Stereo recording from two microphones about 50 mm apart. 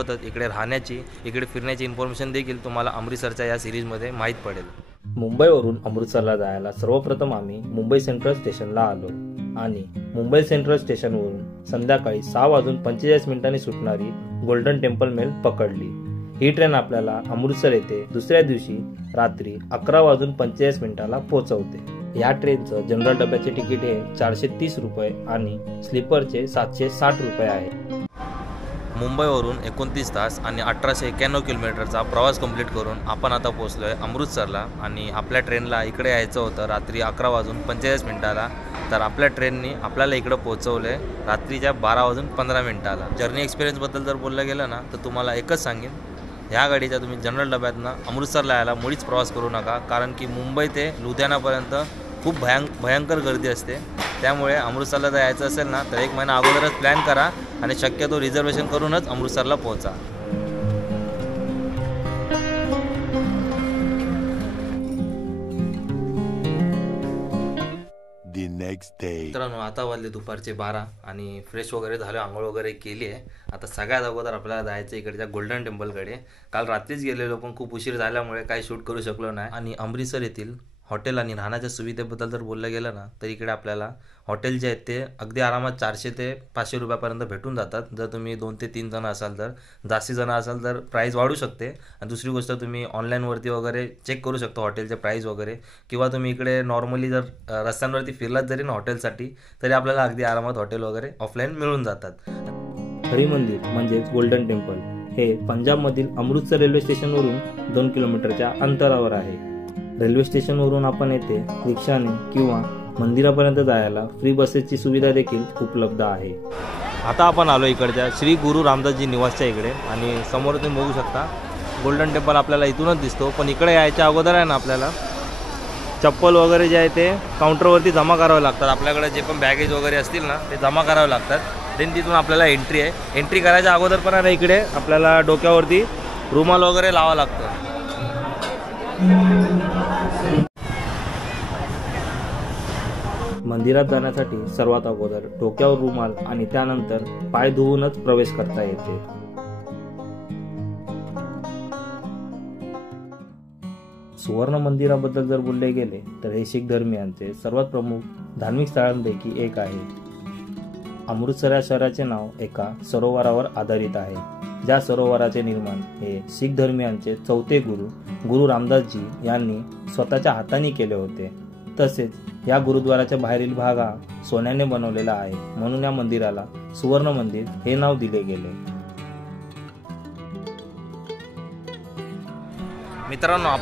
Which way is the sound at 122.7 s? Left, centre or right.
Centre.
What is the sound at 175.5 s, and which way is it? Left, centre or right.
Speech, left.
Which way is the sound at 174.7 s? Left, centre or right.
Left.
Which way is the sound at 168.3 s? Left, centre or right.
Left.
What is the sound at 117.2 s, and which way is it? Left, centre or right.
Speech, centre.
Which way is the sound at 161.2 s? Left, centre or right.
Left.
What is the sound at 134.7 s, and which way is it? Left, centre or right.
Speech, centre.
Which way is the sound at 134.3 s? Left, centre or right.
Centre.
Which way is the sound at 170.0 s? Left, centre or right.
Left.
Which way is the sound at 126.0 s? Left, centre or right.
Centre.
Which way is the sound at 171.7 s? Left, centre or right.
Left.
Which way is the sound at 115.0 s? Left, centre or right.
Left.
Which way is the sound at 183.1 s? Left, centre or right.
Centre.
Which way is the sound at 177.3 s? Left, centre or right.
Left.